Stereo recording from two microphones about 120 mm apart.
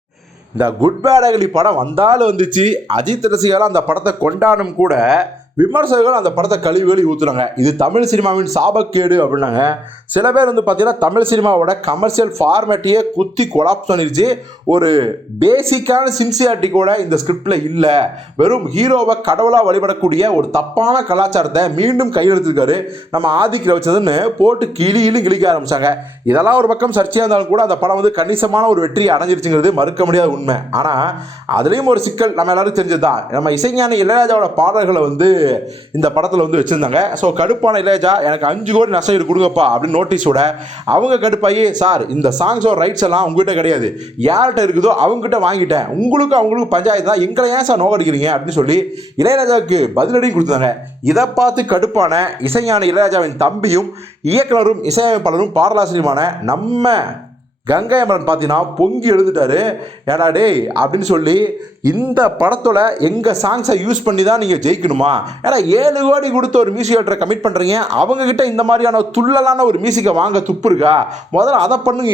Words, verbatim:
இந்த good bad ugly படம் வந்தாலும் வந்துச்சு, அஜித் ரசிகர்கள் அந்த படத்தை கொண்டாடும் கூட விமர்சகர்கள் அந்த படத்தை கழுவி கழுவி ஊற்றுறாங்க. இது தமிழ் சினிமாவின் சாபக்கேடு அப்படின்னாங்க. சில பேர் வந்து பார்த்தீங்கன்னா தமிழ் சினிமாவோட கமர்ஷியல் ஃபார்மேட்டையே குத்தி கொலாப்ஸ் பண்ணிருச்சு. ஒரு பேசிக்கான சின்சியாரிட்டி கூட இந்த ஸ்கிரிப்டில் இல்லை. வெறும் ஹீரோவை கடவுளாக வழிபடக்கூடிய ஒரு தப்பான கலாச்சாரத்தை மீண்டும் கையெழுத்திருக்காரு நம்ம ஆதிக் ரவிச்சந்திரன்னு போட்டு கிளி கிளி கிளிக்க ஆரம்பிச்சாங்க. இதெல்லாம் ஒரு பக்கம் சர்ச்சையாக இருந்தாலும் கூட அந்த படம் வந்து கணிசமான ஒரு வெற்றியை அடைஞ்சிருச்சுங்கிறது மறுக்க முடியாத உண்மை. ஆனால் அதுலேயும் ஒரு சிக்கல் நம்ம எல்லாரும் தெரிஞ்சது தான். நம்ம இசைஞானி இளையராஜாவோட பாடல்களை வந்து இந்த படத்தில் வந்து வச்சுருந்தாங்க. ஸோ கடுப்பான இளையராஜா எனக்கு அஞ்சு கோடி நஷ்டம் கொடுங்கப்பா அப்படின்னு நோட்டீஸோட அவங்க கடுப்பாயி, சார் இந்த சாங்ஸோட ரைட்ஸ் எல்லாம் உங்ககிட்ட கிடையாது, யார்கிட்ட இருக்குதோ அவங்ககிட்ட வாங்கிட்டேன், உங்களுக்கு அவங்களுக்கு பஞ்சாயத்து தான், எங்களை ஏன் சார் நோக்கடிக்கிறீங்க அப்படின்னு சொல்லி இளையராஜாவுக்கு பதிலடியும் கொடுத்தாங்க. இதை பார்த்து கடுப்பான இசைஞானி இளையராஜாவின் தம்பியும் இயக்குனரும் இசையமைப்பாளரும் பாடலாசிரியருமான நம்ம கங்கை அமரன் பார்த்தீங்கன்னா பொங்கி எழுந்துட்டாரு. ஏடா டேய் அப்படின்னு சொல்லி, இந்த படத்தோட எங்கள் சாங்ஸை யூஸ் பண்ணி தான் நீங்கள் ஜெயிக்கணுமா? ஏன்னா ஏழு கோடி கொடுத்து ஒரு மியூசிக் டேரக்டரை கமிட் பண்ணுறீங்க, அவங்கக்கிட்ட இந்த மாதிரியான துள்ளலான ஒரு மியூசிக்கை வாங்க துப்பு இருக்கா? முதல்ல அதை பண்ணுங்க.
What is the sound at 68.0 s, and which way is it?
Speech, 80° right.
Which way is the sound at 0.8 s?
30° right (ahead or behind).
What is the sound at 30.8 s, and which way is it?
A man's voice, 45° right (ahead or behind).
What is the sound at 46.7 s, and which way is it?
Speech, 80° right.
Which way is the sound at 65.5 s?
60° right (ahead or behind).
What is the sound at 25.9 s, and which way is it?
Speech, 15° right (ahead or behind).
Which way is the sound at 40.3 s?
65° right (ahead or behind).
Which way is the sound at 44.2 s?
70° right (ahead or behind).